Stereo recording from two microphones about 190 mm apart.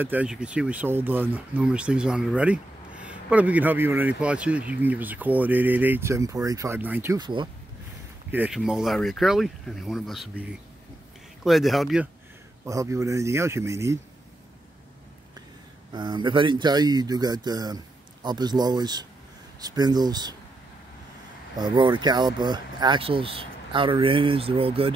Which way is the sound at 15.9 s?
25° right (ahead or behind).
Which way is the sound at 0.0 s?
10° right (ahead or behind).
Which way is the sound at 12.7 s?
15° right (ahead or behind).